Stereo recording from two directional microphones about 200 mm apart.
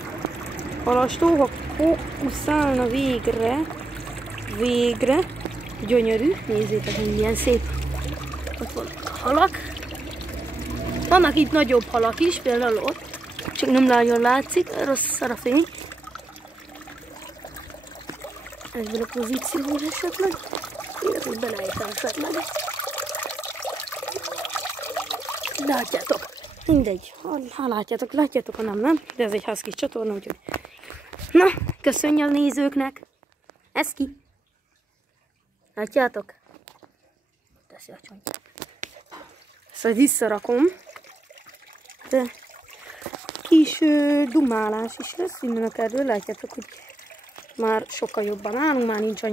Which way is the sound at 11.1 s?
10° right (ahead or behind).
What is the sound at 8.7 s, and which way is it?
Trickle, centre (ahead or behind).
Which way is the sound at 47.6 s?
10° left (ahead or behind).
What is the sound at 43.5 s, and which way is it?
Speech, 15° left (ahead or behind).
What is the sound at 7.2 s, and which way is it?
Speech, 10° right (ahead or behind).